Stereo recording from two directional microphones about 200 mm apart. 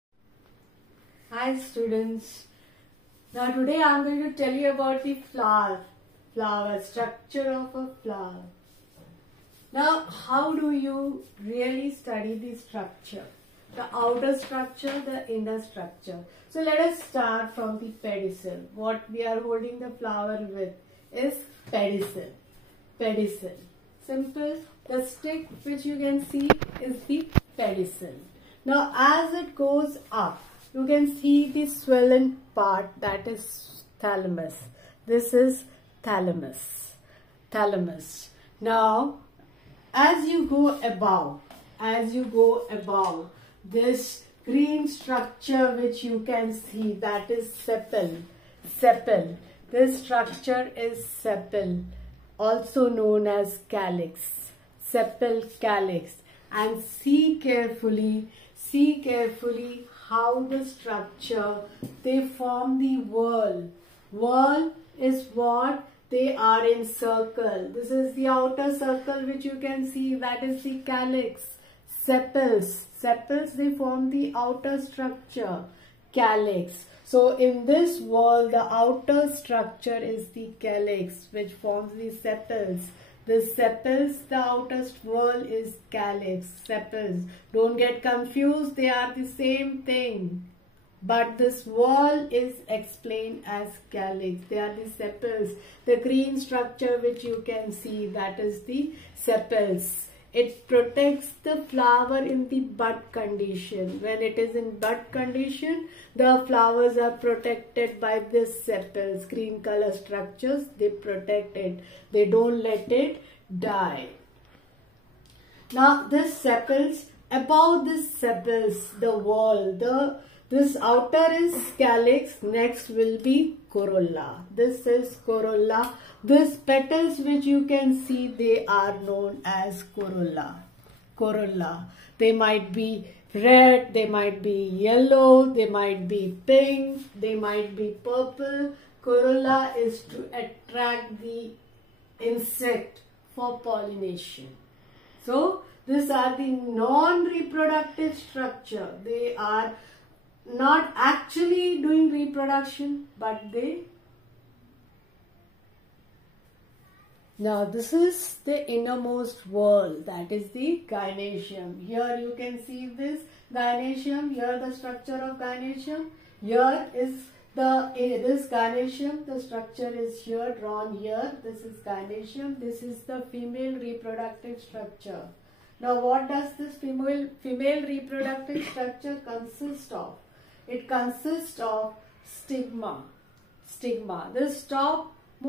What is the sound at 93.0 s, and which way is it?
Speech, 45° left (ahead or behind).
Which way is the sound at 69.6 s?
10° left (ahead or behind).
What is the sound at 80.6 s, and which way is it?
Speech, 50° left (ahead or behind).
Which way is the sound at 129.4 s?
55° left (ahead or behind).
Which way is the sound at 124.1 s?
45° left (ahead or behind).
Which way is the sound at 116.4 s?
30° left (ahead or behind).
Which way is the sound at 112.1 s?
20° left (ahead or behind).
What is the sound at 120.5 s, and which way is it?
A woman's voice, 25° left (ahead or behind).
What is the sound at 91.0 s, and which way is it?
Speech, 45° left (ahead or behind).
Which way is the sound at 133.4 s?
30° left (ahead or behind).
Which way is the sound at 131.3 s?
60° left (ahead or behind).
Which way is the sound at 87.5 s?
45° left (ahead or behind).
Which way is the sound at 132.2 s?
50° left (ahead or behind).